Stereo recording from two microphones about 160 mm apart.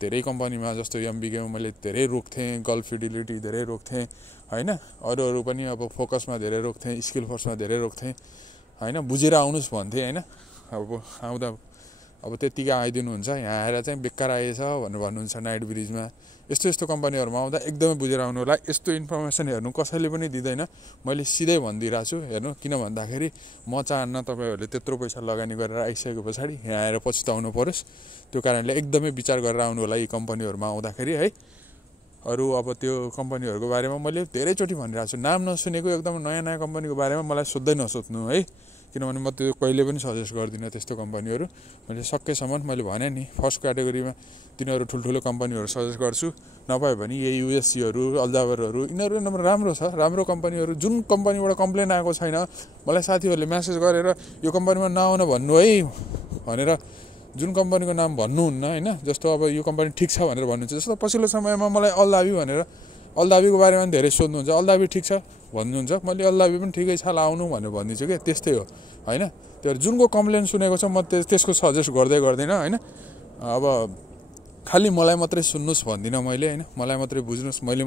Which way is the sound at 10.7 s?
5° right (ahead or behind).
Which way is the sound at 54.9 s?
60° left (ahead or behind).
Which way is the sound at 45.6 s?
5° right (ahead or behind).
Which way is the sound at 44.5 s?
30° left (ahead or behind).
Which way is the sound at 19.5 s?
20° left (ahead or behind).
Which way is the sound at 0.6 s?
55° left (ahead or behind).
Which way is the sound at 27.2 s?
60° left (ahead or behind).